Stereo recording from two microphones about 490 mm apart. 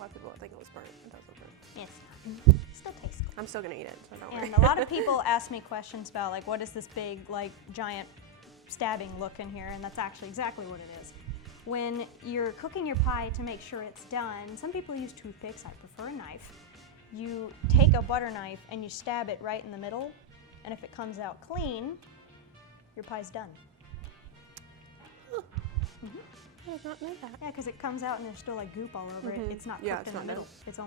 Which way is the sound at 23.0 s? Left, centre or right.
Left.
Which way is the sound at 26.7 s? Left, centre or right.
Centre.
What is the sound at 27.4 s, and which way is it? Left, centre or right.
Speech, left.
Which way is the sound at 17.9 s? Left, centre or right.
Left.